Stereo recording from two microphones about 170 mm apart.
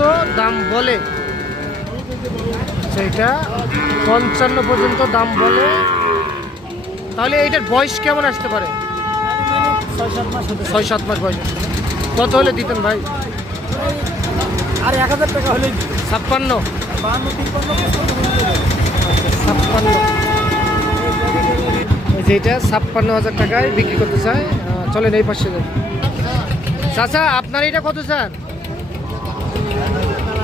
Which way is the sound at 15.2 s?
15° right (ahead or behind).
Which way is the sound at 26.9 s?
5° left (ahead or behind).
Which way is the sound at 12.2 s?
5° right (ahead or behind).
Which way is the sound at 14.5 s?
15° right (ahead or behind).